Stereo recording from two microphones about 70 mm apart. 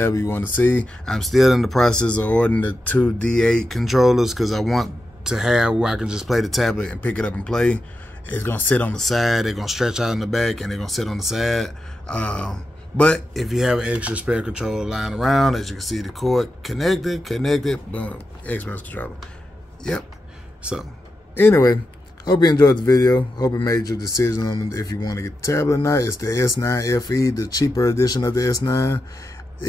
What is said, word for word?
whatever you want to see. I'm still in the process of ordering the two D eight controllers because I want to have where I can just play the tablet and pick it up and play. It's gonna sit on the side, they're gonna stretch out in the back, and they're gonna sit on the side. Um, but if you have an extra spare controller lying around, as you can see, the cord connected, connected, boom, Xbox controller. Yep. So anyway, hope you enjoyed the video. Hope it made your decision on if you want to get the tablet or not. It's the S nine F E, the cheaper edition of the S nine.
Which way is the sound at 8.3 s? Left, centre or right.
Left.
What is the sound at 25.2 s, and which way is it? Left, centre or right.
Speech, left.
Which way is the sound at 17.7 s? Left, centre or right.
Left.